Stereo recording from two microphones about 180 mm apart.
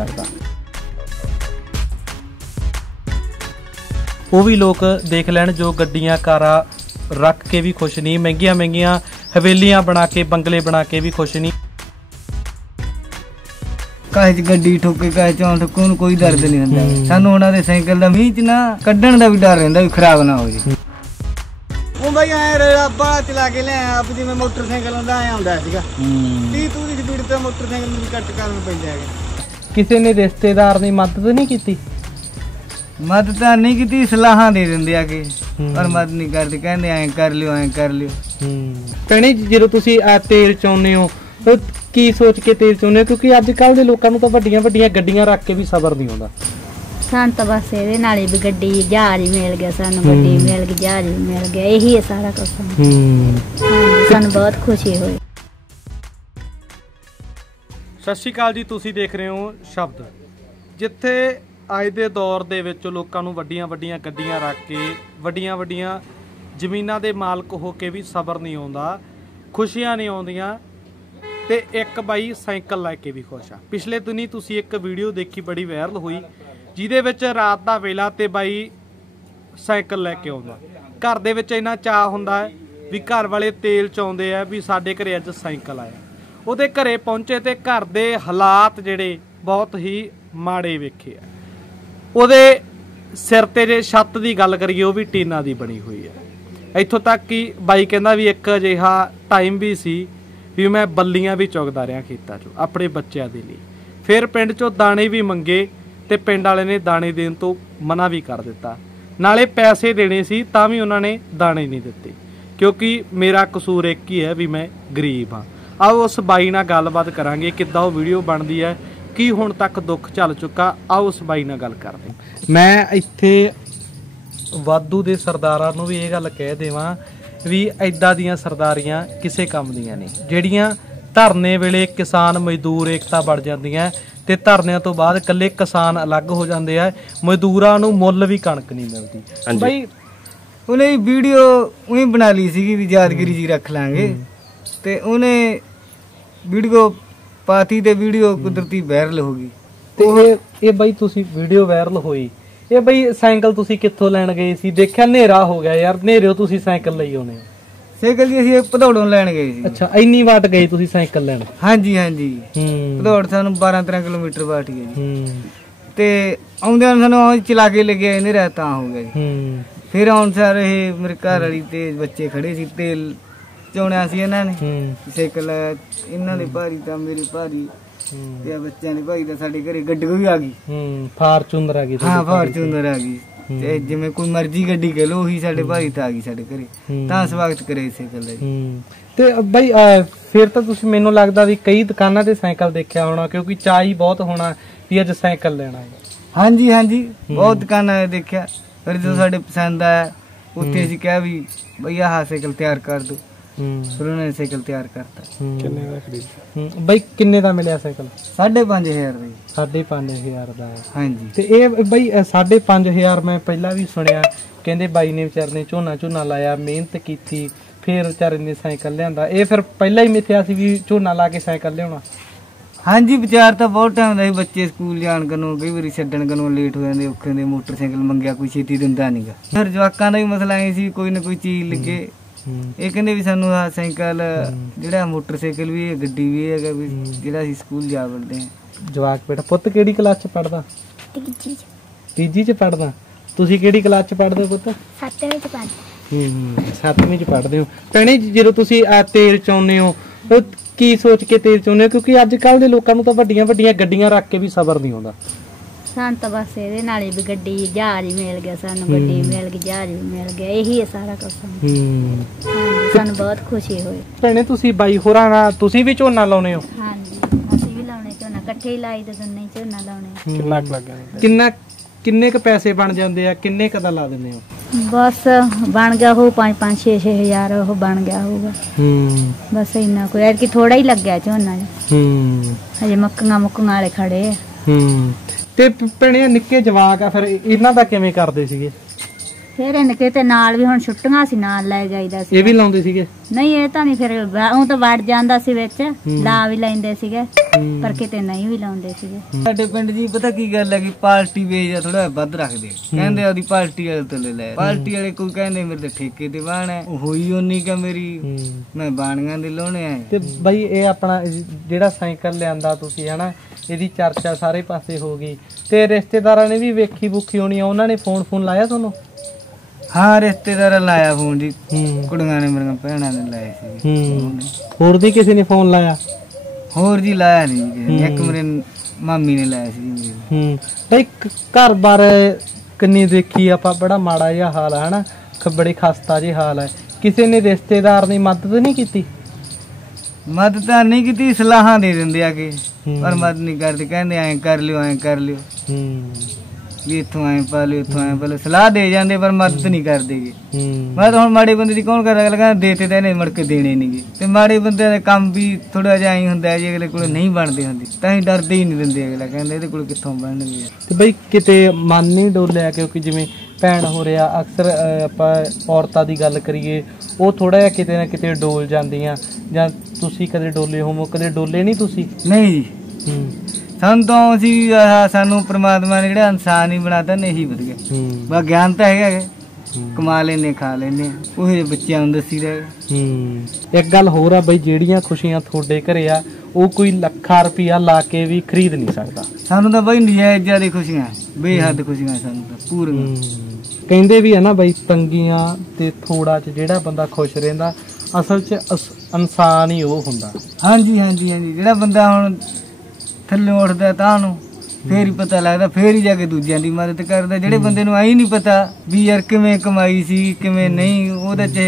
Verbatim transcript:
ਉਹ ਵੀ ਲੋਕ ਦੇਖ ਲੈਣ ਜੋ ਗੱਡੀਆਂ ਕਾਰਾਂ ਰੱਖ ਕੇ ਵੀ खुश नहीं, महंगिया महंगिया हवेलियां बना के बंगले बना के भी खुश नहीं। काहे च गड्डी ठोके काहे चौं ठोके ਉਹਨੂੰ कोई दर्द नहीं ਹੁੰਦਾ। ਸਾਨੂੰ ਉਹਨਾਂ ਦੇ ਸਾਈਕਲ ਦਾ ਮੀਂਹ ਚ ਨਾ ਕੱਢਣ ਦਾ ਵੀ ਡਰ ਰਹਿੰਦਾ ਵੀ ਖਰਾਬ ਨਾ ਹੋ ਜੇ। ਉਹ ਬਈ ਐ ਰੱਬਾ ਚਲਾ ਕੇ ਲਿਆ ਆਪ ਜਿਵੇਂ ਮੋਟਰਸਾਈਕਲ ਹੁੰਦਾ ਐ ਹੁੰਦਾ ਸੀਗਾ ਤੀਹ ਤੂੰ ਦੀ ਸਪੀਡ ਤੇ ਮੋਟਰਸਾਈਕਲ ਨੂੰ ਕੱਟ ਕਰਨ ਪੈਂਦਾ ਹੈਗਾ। ਕਿਸੇ ਨੇ ਰਿਸ਼ਤੇਦਾਰ ਦੀ ਮਦਦ ਨਹੀਂ ਕੀਤੀ? ਮਦਦ ਤਾਂ ਨਹੀਂ ਕੀਤੀ, ਸਲਾਹਾਂ ਦੇ ਦਿੰਦੇ ਆ ਕਿ ਪਰ ਮਦਦ ਨਹੀਂ ਕਰਦੇ, ਕਹਿੰਦੇ ਐ ਕਰ ਲਿਓ ਐ ਕਰ ਲਿਓ। ਭੈਣੇ ਜਦੋਂ ਤੁਸੀਂ ਆ ਤੇਲ ਚਾਹੁੰਦੇ ਹੋ ਕੀ ਸੋਚ ਕੇ ਤੇਲ ਚਾਹੁੰਦੇ ਹੋ? ਕਿਉਂਕਿ ਅੱਜ ਕੱਲ੍ਹ ਦੇ ਲੋਕਾਂ ਨੂੰ ਤਾਂ ਵੱਡੀਆਂ ਵੱਡੀਆਂ ਗੱਡੀਆਂ ਰੱਖ ਕੇ ਵੀ ਸਬਰ ਨਹੀਂ ਆਉਂਦਾ। ਸਾਨੂੰ ਤਾਂ ਬਸ ਇਹਦੇ ਨਾਲ ਹੀ ਵੀ ਗੱਡੀ ਜਹਾਜ਼ ਹੀ ਮਿਲ ਗਿਆ, ਸਾਨੂੰ ਗੱਡੀ ਮਿਲ ਗਈ, ਜਹਾਜ਼ ਹੀ ਮਿਲ ਗਿਆ, ਇਹੀ ਹੈ ਸਾਰਾ ਕੁਛ। ਸਾਨੂੰ ਬਹੁਤ ਖੁਸ਼ੀ ਹੋਈ। ਸਤਿ ਸ਼੍ਰੀ ਅਕਾਲ ਜੀ, ਤੁਸੀਂ ਦੇਖ ਰਹੇ ਹੋ ਸ਼ਬਦ, ਜਿੱਥੇ ਅੱਜ ਦੇ ਦੌਰ ਦੇ ਵਿੱਚ ਲੋਕਾਂ ਨੂੰ ਵੱਡੀਆਂ ਵੱਡੀਆਂ ਗੱਡੀਆਂ ਰੱਖ ਕੇ ਵੱਡੀਆਂ ਵੱਡੀਆਂ ਜ਼ਮੀਨਾਂ ਦੇ ਮਾਲਕ ਹੋ ਕੇ ਵੀ ਸਬਰ ਨਹੀਂ ਆਉਂਦਾ, ਖੁਸ਼ੀਆਂ ਨਹੀਂ ਆਉਂਦੀਆਂ। ਤੇ ਇੱਕ ਬਾਈ ਸਾਈਕਲ ਲੈ ਕੇ ਵੀ ਖੁਸ਼ ਆ। ਪਿਛਲੇ ਦਿਨੀ ਤੁਸੀਂ ਇੱਕ ਵੀਡੀਓ ਦੇਖੀ ਬੜੀ ਵਾਇਰਲ ਹੋਈ, ਜਿਹਦੇ ਵਿੱਚ ਰਾਤ ਦਾ ਵੇਲਾ ਤੇ ਬਾਈ ਸਾਈਕਲ ਲੈ ਕੇ ਆਉਂਦਾ। ਘਰ ਦੇ ਵਿੱਚ ਇੰਨਾ ਚਾਅ ਹੁੰਦਾ ਹੈ ਵੀ ਘਰ ਵਾਲੇ ਤੇਲ ਚਾਹੁੰਦੇ ਆ ਵੀ ਸਾਡੇ ਘਰੇ ਅੱਜ ਸਾਈਕਲ ਆਇਆ। ਉਹਦੇ ਘਰੇ ਪਹੁੰਚੇ ਤੇ ਘਰ ਦੇ ਹਾਲਾਤ ਜਿਹੜੇ ਬਹੁਤ ਹੀ ਮਾੜੇ ਵੇਖੇ ਆ। ਉਹਦੇ ਸਿਰ ਤੇ ਜੇ ਛੱਤ ਦੀ ਗੱਲ ਕਰੀਏ ਉਹ ਵੀ ਟੀਨਾਂ ਦੀ ਬਣੀ ਹੋਈ ਹੈ। ਇੱਥੋਂ ਤੱਕ ਕਿ ਬਾਈ ਕਹਿੰਦਾ ਵੀ ਇੱਕ ਅਜਿਹਾ ਟਾਈਮ ਵੀ ਸੀ ਵੀ ਮੈਂ ਬੱਲੀਆਂ ਵੀ ਚੁਗਦਾ ਰਿਹਾ ਖੇਤਾਂ 'ਚੋਂ ਆਪਣੇ ਬੱਚਿਆਂ ਦੇ ਲਈ। ਫਿਰ ਪਿੰਡ 'ਚੋਂ ਦਾਣੇ ਵੀ ਮੰਗੇ ਤੇ ਪਿੰਡ ਵਾਲੇ ਨੇ ਦਾਣੇ ਦੇਣ ਤੋਂ ਮਨਾ ਵੀ ਕਰ ਦਿੱਤਾ, ਨਾਲੇ ਪੈਸੇ ਦੇਣੇ ਸੀ ਤਾਂ ਵੀ ਉਹਨਾਂ ਨੇ ਦਾਣੇ ਨਹੀਂ ਦਿੱਤੇ, ਕਿਉਂਕਿ ਮੇਰਾ ਕਸੂਰ ਇੱਕ ਹੀ ਹੈ ਵੀ ਮੈਂ ਗਰੀਬ ਹਾਂ। ਆਓ ਉਸ ਬਾਈ ਨਾਲ ਗੱਲਬਾਤ ਕਰਾਂਗੇ, ਕਿੱਦਾਂ ਉਹ ਵੀਡੀਓ ਬਣਦੀ ਹੈ, ਕੀ ਹੁਣ ਤੱਕ ਦੁੱਖ ਚੱਲ ਚੁੱਕਾ। ਆਓ ਉਸ ਬਾਈ ਨਾਲ ਗੱਲ ਕਰਦੇ। ਮੈਂ ਇੱਥੇ ਵਾਧੂ ਦੇ ਸਰਦਾਰਾਂ ਨੂੰ ਵੀ ਇਹ ਗੱਲ ਕਹਿ ਦੇਵਾਂ ਵੀ ਇੱਦਾਂ ਦੀਆਂ ਸਰਦਾਰੀਆਂ ਕਿਸੇ ਕੰਮ ਦੀਆਂ ਨਹੀਂ, ਜਿਹੜੀਆਂ ਧਰਨੇ ਵੇਲੇ ਕਿਸਾਨ ਮਜ਼ਦੂਰ ਏਕਤਾ ਬਣ ਜਾਂਦੀਆਂ ਤੇ ਧਰਨਿਆਂ ਤੋਂ ਬਾਅਦ ਇਕੱਲੇ ਕਿਸਾਨ ਅਲੱਗ ਹੋ ਜਾਂਦੇ ਆ, ਮਜ਼ਦੂਰਾਂ ਨੂੰ ਮੁੱਲ ਵੀ ਕਣਕ ਨਹੀਂ ਮਿਲਦੀ। ਬਾਈ ਉਹਨੇ ਵੀਡੀਓ ਉਹੀ ਬਣਾ ਲਈ ਸੀਗੀ ਵੀ ਯਾਦਗਿਰੀ ਜੀ ਰੱਖ ਲਾਂਗੇ, ਤੇ ਉਹਨੇ ਵੀਡੀਓ ਪਾਤੀ ਤੇ ਵੀਡੀਓ ਕੁਦਰਤੀ ਵਾਇਰਲ ਹੋ ਗਈ। ਤੇ ਇਹ ਬਾਈ ਤੁਸੀਂ ਵੀਡੀਓ ਵਾਇਰਲ ਹੋਈ, ਇਹ ਬਈ ਸਾਈਕਲ ਤੁਸੀਂ ਕਿੱਥੋਂ ਲੈਣ ਗਏ ਸੀ? ਦੇਖਿਆ ਹਨੇਰਾ ਹੋ ਗਿਆ ਯਾਰ, ਹਨੇਰੇ ਤੁਸੀਂ ਸਾਈਕਲ ਲਈ ਆਉਣੇ? ਸਾਈਕਲ ਜੀ ਅਸੀਂ ਭਦੌੜੋਂ ਲੈਣ ਗਏ ਸੀ। ਅੱਛਾ, ਇੰਨੀ ਵਾਟ ਗਏ ਤੁਸੀਂ ਸਾਈਕਲ ਲੈਣ? ਹਾਂਜੀ ਹਾਂਜੀ, ਭਦੌੜ ਸਾਨੂੰ ਬਾਰਾਂ ਤੇਰਾਂ ਕਿਲੋਮੀਟਰ ਵਾਟ ਹੀ ਹੈ ਜੀ। ਤੇ ਆਉਂਦਿਆਂ ਸਾਨੂੰ ਚਲਾ ਕੇ ਲੱਗਿਆ ਹਨੇਰਾ ਤਾਂ ਹੋ ਗਿਆ ਜੀ। ਫਿਰ ਆਉਣ ਸਾਰ ਇਹ ਮੇਰੇ ਘਰ ਵਾਲੀ ਤੇ ਬੱਚੇ ਖੜੇ ਸੀ, ਤੇਲ ਚਾਉਣਿਆ ਸੀ ਇਹਨਾਂ ਨੇ ਸਾਈਕਲ, ਇਹਨਾਂ ਦੇ ਭਾਰੀ ਤਾਂ ਮੇਰੀ ਭਾਰੀ ਤੇ ਬੱਚਿਆਂ ਦੇ ਭਾਈ ਦਾ ਸਾਡੇ ਘਰੇ ਗੱਡੀ ਵੀ ਆ ਗਈ, ਫਾਰਚੂਨਰ ਆ ਗਈ। ਹਾਂ ਫਾਰਚੂਨਰ ਆ ਗਈ, ਤੇ ਜਿਵੇਂ ਕੋਈ ਮਰਜ਼ੀ ਗੱਡੀ ਕਹਿ ਲੋ ਉਹੀ ਸਾਡੇ ਭਾਈ ਤਾਂ ਆ ਗਈ ਸਾਡੇ ਘਰੇ, ਤਾਂ ਸਵਾਗਤ ਕਰੇ ਸਾਈਕਲ ਦਾ ਜੀ। ਤੇ ਬਾਈ ਫਿਰ ਤਾਂ ਤੁਸੀਂ ਮੈਨੂੰ ਲੱਗਦਾ ਵੀ ਕਈ ਦੁਕਾਨਾਂ ਤੇ ਸਾਈਕਲ ਦੇਖਿਆ ਹੋਣਾ, ਕਿਉਂਕਿ ਚਾਅ ਹੀ ਬਹੁਤ ਹੋਣਾ ਵੀ ਅੱਜ ਸਾਈਕਲ ਲੈਣਾ ਹੈ। ਹਾਂਜੀ ਹਾਂਜੀ, ਬਹੁਤ ਦੁਕਾਨਾਂ ਦੇਖਿਆ, ਫਿਰ ਜਦੋਂ ਸਾਡੇ ਪਸੰਦ ਆਇਆ ਉੱਥੇ ਅਸੀਂ ਕਿਹਾ ਵੀ ਬਈ ਆਹ ਸਾਈਕਲ ਤਿਆਰ ਕਰ ਦੋ, ਫਿਰ ਉਹਨਾਂ ਨੇ ਸਾਈਕਲ ਤਿਆਰ ਕਰਤਾ। ਕਿੰਨੇ ਦਾ ਖਰੀਦਿਆ ਬਾਈ? ਕਿੰਨੇ ਦਾ ਮਿਲਿਆ ਸਾਈਕਲ? ਸਾਢੇ ਪੰਜ ਹਜ਼ਾਰ ਦਾ। ਸਾਢੇ ਪੰਜ ਹਜ਼ਾਰ ਦਾ? ਹਾਂਜੀ। ਤੇ ਇਹ ਬਾਈ ਸਾਢੇ ਪੰਜ ਹਜ਼ਾਰ ਮੈਂ ਪਹਿਲਾਂ ਵੀ ਸੁਣਿਆ, ਕਹਿੰਦੇ ਬਾਈ ਨੇ ਵਿਚਾਰੇ ਨੇ ਝੋਨਾ ਝੋਨਾ ਲਾਇਆ, ਮਿਹਨਤ ਕੀਤੀ, ਫਿਰ ਵਿਚਾਰੇ ਨੇ ਸਾਈਕਲ ਲਿਆਂਦਾ। ਇਹ ਫਿਰ ਪਹਿਲਾਂ ਹੀ ਮਿੱਥਿਆ ਸੀ ਵੀ ਝੋਨਾ ਲਾ ਕੇ ਸਾਈਕਲ ਲਿਆਉਣਾ? हाँ जी विचार तो बहुत टाइम का बच्चे स्कूल जान कनो कई बार छड्डण कनो लेट हो जाते औखे दे मोटरसाइकिल मंगया कोई छेती दिंदा नहीं गा फिर जवाकां दा भी मसला ऐ सी कोई ना कोई चीज़ लगे ये कहंदे भी सानू साइकिल जिहड़ा मोटरसाइकिल भी है गड्डी भी है भी जिहड़ा असीं स्कूल जा वड़दे हां। जवाक बेटा पुत्त किहड़ी क्लास च पढ़दा? तीजी च। तीजी च पढ़दा। तुसीं किहड़ी क्लास च पढ़दे हो पुत्त? सत्तवीं च पढ़दे। हूं सत्तवीं च पढ़दे हो। भैणे जदों तुसीं आ तेल चाहुंदे हो की सोच के तेल चाहुंदे हो क्योंकि अजकल दे लोकां नूं तां वड्डियां वड्डियां गड्डियां रख के भी सबर नहीं आउंदा। सानूं तां बस इहदे नाल ही गड्डी जहाज ही मिल गया सानूं गड्डी मिल गई जहाज भी मिल गया यही है सारा कुछ हूं सानूं बहुत खुशी होई। भैणे तुसीं बाई होरां नाल तुसीं भी झोना लाउने हो? हां जी असीं भी लाउने झोना इकट्ठे ही लाई ते दोने झोना लाउने। किन्ना क लगदा? किन्ना किन्ने क पैसे बन जांदे आ किन्ने क दा ला दिंदे हो? बस बन गया हो पांच पांच छे छे हजार वो बन गया होगा बस इन्ना कोई यार कि थोड़ा ही लग गया झोना हजे मक्कियां मुक्कियां वाले खड़े ते भैणे निक्के जवाक आ फिर इन्हां दा किवें करदे सीगे? फिर इनके ते नाल भी हुण छुट्टियां सी नाल ले जाईदा सी। ये भी लाउंदे सीगे? नहीं ये तां नहीं फिर ओह तां वड़ जांदा सी विच ला भी लैंदे सीगे पर किते नहीं भी लाउंदे सीगे। साडे पिंड जी पता की गल है कि पार्टी वेज थोड़ा वध रखदे कहंदे ओदी पार्टी वाले तो ले ले पार्टी वाले कोई कहंदे मेरे ते ठेके ते बाण है होई ओनी का मेरी मैं बाणियां दे लोणे आ ते बई ए अपना जेड़ा साइकिल लियांदा तुसी है ना ਇਹਦੀ चर्चा सारे पासे हो गई ते रिश्तेदारां ने भी वेखी बुखी होनी उन्हां ने फोन फोन लाया तुहानू? हाँ रिश्तेदार लाया फोन जी कुड़ियां ने मेरियां भैणां ने लाए सी। होर दी किसी ने फोन लाया? होर जी लाया नहीं एक मेरे मामी ने लाया सी। हम्म भाई घर बार कन्नी देखी आपां बड़ा माड़ा जिहा हाल है ना बड़े खस्ता जिहा हाल है किसी ने रिश्तेदार ने मदद नहीं की? मदद नहीं की सलाह दे देंदे आके पर मदद नहीं करते कहंदे ऐ कर लियो ऐ कर लियो भी इत्थों ऐ पा लियो इत्थों ऐ पा लियो सलाह दे जांदे पर मदद नहीं करदे मैं तो हुण माड़े बंदे दी कौन कर अगला देते ते नहीं मुड़ के देने नहीं ते माड़े बंदे दा काम भी थोड़ा जिहा ही हुंदा जे अगले कोल नहीं बनदे हुंदे तां ही डरदे ही नहीं दिंदे अगला कहंदे इहदे कोल कित्थों बनणगे ते बई किते मन नहीं डोलिया क्योंकि जिवें भैन हो रहा अक्सर आपां औरतां दी गल करिए वो थोड़ा जिहा किते ना किते डोल जांदियां जां तुसीं कदे डोले होवो कदे डोले नहीं तुसीं? नहीं सानूं तां असीं सानूं परमात्मा ने जिहड़ा इंसान ही बनाता नहीं वध गया बा ज्ञान तां हैगा कमा लेने खा लेने ओहे बच्चिआं नूं दस्सी दा। एक गल होर आ बई ਜਿਹੜੀਆਂ खुशियां थोड़े घरे आ ਉਹ कोई ਲੱਖਾਂ रुपया ला के भी खरीद नहीं सकता। सानूं तां बई नजायज़ ज़्यादा खुशियां बेहद खुशियां सानूं तां पूरीआं कहंदे भी है ना बई तंगियां ते थोड़ा च जेड़ा बंदा खुश रहिंदा असल च इंसान ही वो हुंदा। हाँ जी हाँ जी हाँ जी जेड़ा बंदा हुण थल्ले उठदा तां नूं फिर ही पता लगदा फिर ही जाके दूजियां दी मदद करदा जेड़े बंदे नूं आई नहीं पता भी यार किवें कमाई सी किवें नहीं ओहदा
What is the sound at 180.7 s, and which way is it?
Speech, 35° left (ahead or behind).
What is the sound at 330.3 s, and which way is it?
Speech, 40° left (ahead or behind).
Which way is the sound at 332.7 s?
10° left (ahead or behind).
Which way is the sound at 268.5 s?
Centre (ahead or behind).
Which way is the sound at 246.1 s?
60° left (ahead or behind).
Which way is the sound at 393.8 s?
40° left (ahead or behind).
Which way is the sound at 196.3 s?
25° right (ahead or behind).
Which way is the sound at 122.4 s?
60° left (ahead or behind).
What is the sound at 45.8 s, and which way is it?
Speech, 15° left (ahead or behind).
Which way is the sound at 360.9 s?
50° left (ahead or behind).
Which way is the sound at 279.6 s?
Centre (ahead or behind).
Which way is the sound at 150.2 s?
35° left (ahead or behind).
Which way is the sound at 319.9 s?
10° right (ahead or behind).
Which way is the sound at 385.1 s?
5° left (ahead or behind).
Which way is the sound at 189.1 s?
45° left (ahead or behind).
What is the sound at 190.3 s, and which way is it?
Speech, 10° left (ahead or behind).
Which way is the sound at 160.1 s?
45° left (ahead or behind).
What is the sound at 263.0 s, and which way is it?
Speech, centre (ahead or behind).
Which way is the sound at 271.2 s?
60° left (ahead or behind).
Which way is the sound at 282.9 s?
5° right (ahead or behind).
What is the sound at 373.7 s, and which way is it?
Speech, centre (ahead or behind).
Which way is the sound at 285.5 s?
65° left (ahead or behind).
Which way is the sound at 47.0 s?
Centre (ahead or behind).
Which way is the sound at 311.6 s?
10° left (ahead or behind).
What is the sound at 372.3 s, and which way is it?
Speech, 10° right (ahead or behind).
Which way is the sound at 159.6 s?
45° left (ahead or behind).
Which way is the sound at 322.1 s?
Centre (ahead or behind).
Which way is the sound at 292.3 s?
60° left (ahead or behind).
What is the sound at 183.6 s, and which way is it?
Speech, centre (ahead or behind).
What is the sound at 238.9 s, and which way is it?
Speech, 20° left (ahead or behind).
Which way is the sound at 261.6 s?
60° left (ahead or behind).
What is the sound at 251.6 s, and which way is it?
Speech, 50° left (ahead or behind).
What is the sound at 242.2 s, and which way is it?
Speech, 50° left (ahead or behind).